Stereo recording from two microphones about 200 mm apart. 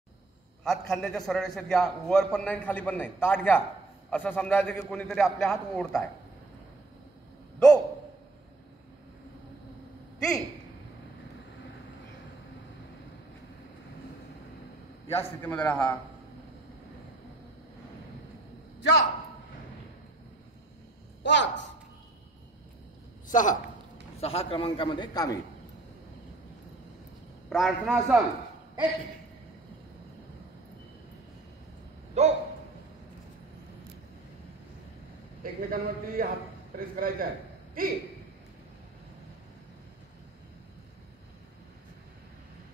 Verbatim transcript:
हात खांद्याच्या सरळ रेषेत घ्या, वर पण नाही खाली पण नाही, ताट घ्या. असं समजायचं की कोणीतरी आपले हात ओढताय. दो, तीन, या स्थितीमध्ये राहा. चार, पाच, सहा, सहा क्रमांकामध्ये काम येईल. प्रार्थनासन. एक, दो, एकमेकांवरती हात प्रेस करायचे आहे. तीन,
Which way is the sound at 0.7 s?
5° left (ahead or behind).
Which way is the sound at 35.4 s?
45° right (ahead or behind).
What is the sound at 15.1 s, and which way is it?
A man's voice, 10° left (ahead or behind).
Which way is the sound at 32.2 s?
35° right (ahead or behind).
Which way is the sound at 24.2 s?
30° left (ahead or behind).